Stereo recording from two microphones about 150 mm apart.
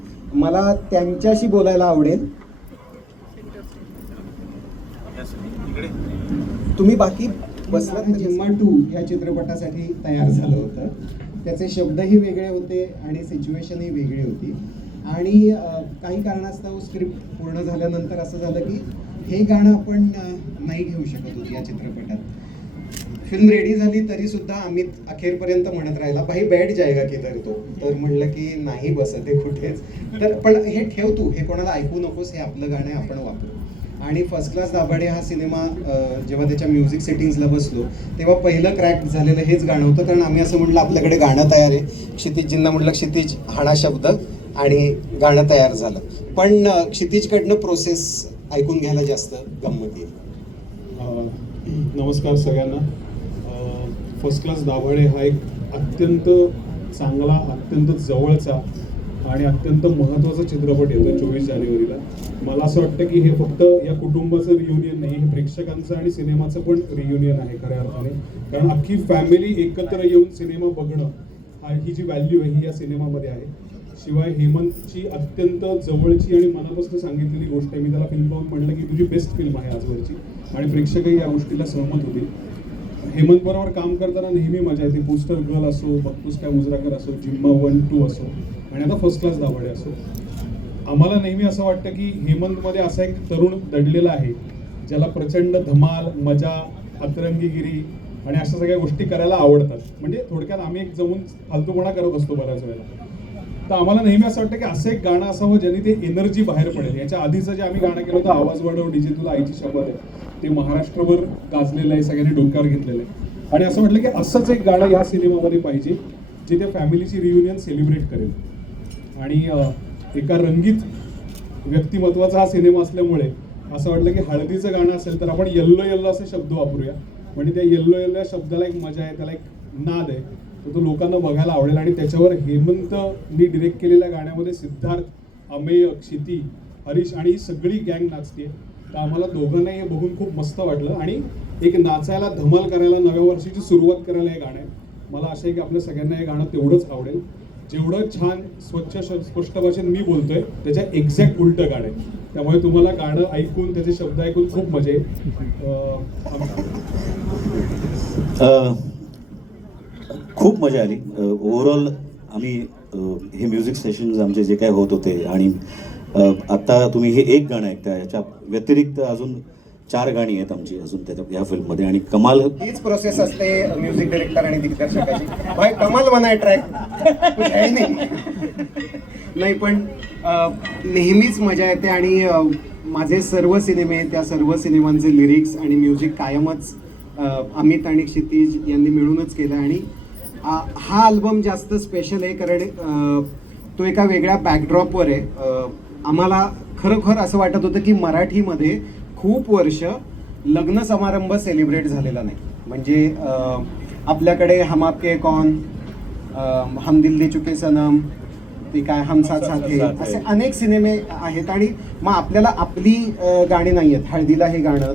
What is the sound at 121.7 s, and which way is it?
A man's voice, 75° left (ahead or behind).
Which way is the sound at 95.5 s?
80° left.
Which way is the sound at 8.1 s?
85° left.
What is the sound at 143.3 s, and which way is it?
A man's voice, 80° left.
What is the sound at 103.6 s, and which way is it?
A man's voice, 75° left (ahead or behind).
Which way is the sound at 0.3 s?
15° right (ahead or behind).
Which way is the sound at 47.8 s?
45° left (ahead or behind).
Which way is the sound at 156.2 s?
20° right (ahead or behind).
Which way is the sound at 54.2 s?
60° left (ahead or behind).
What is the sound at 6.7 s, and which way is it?
A man's voice, 15° right (ahead or behind).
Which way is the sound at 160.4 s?
20° right (ahead or behind).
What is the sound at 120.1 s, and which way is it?
A man's voice, 75° left (ahead or behind).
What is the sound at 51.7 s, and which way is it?
Speech, 50° left (ahead or behind).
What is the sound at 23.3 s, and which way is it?
Speech, 80° left.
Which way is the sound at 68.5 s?
80° left.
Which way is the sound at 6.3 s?
10° right (ahead or behind).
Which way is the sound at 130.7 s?
80° left.